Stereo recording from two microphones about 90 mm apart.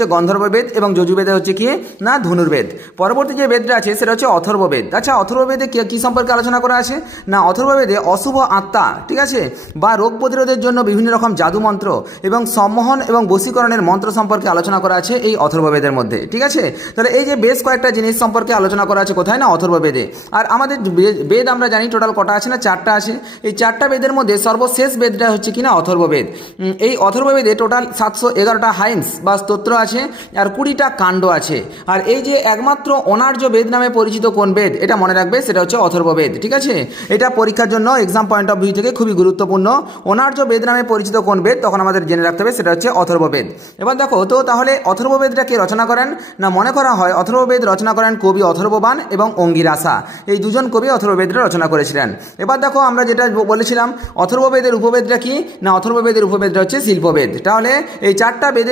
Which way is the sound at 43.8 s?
90° left.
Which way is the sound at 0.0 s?
30° left (ahead or behind).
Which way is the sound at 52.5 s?
45° left (ahead or behind).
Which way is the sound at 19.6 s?
50° left (ahead or behind).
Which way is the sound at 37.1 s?
40° left (ahead or behind).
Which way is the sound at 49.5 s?
35° left (ahead or behind).